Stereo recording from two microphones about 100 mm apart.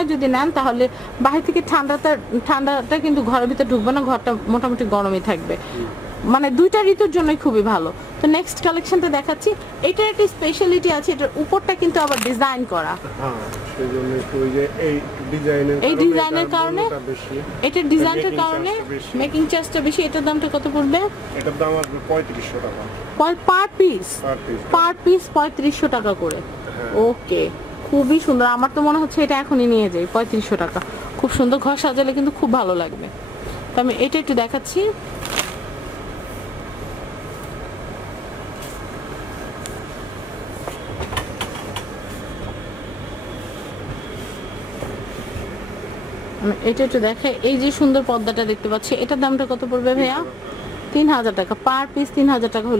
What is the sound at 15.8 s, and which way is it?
Speech, 45° left (ahead or behind).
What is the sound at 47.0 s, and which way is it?
A woman's voice, 50° left (ahead or behind).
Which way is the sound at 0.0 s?
Centre (ahead or behind).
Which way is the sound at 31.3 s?
55° left (ahead or behind).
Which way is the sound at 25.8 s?
60° left (ahead or behind).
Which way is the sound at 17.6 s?
55° left (ahead or behind).